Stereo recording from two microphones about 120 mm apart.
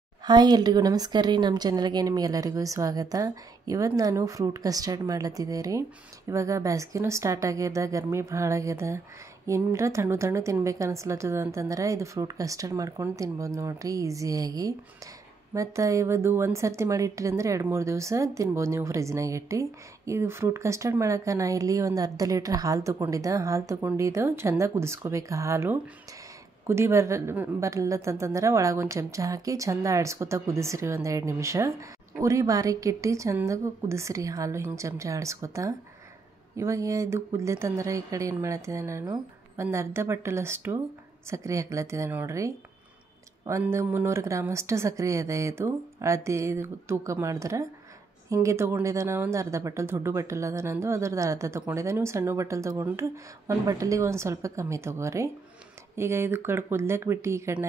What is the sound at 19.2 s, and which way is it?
Speech, 25° right (ahead or behind).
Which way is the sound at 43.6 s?
20° right (ahead or behind).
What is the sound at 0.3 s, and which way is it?
A woman's voice, 35° right (ahead or behind).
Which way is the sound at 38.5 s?
25° right (ahead or behind).